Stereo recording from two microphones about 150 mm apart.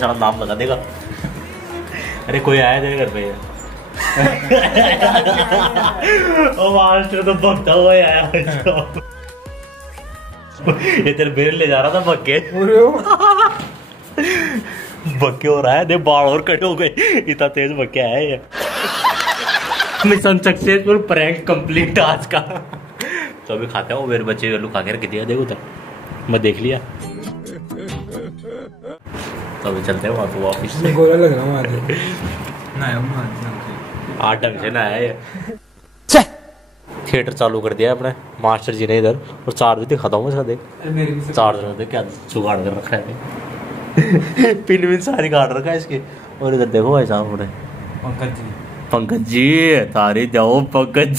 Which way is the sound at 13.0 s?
10° right (ahead or behind).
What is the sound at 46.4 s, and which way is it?
Speech, 25° right (ahead or behind).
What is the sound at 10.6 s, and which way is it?
Speech, 50° right (ahead or behind).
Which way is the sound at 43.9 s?
15° right (ahead or behind).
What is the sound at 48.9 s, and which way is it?
Speech, 10° right (ahead or behind).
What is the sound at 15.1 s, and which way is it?
Speech, 25° left (ahead or behind).